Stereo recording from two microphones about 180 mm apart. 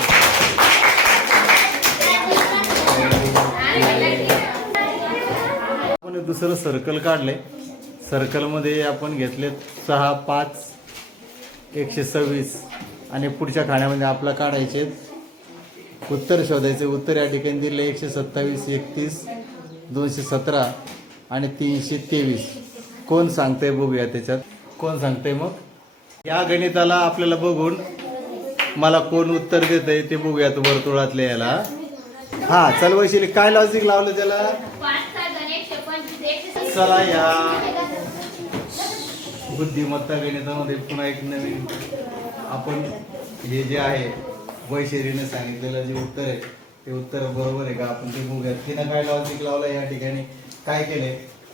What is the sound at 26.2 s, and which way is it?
A man's voice, 10° right (ahead or behind).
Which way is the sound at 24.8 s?
10° left (ahead or behind).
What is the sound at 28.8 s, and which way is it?
A man's voice, 5° right (ahead or behind).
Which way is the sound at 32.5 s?
15° left (ahead or behind).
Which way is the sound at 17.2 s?
25° right (ahead or behind).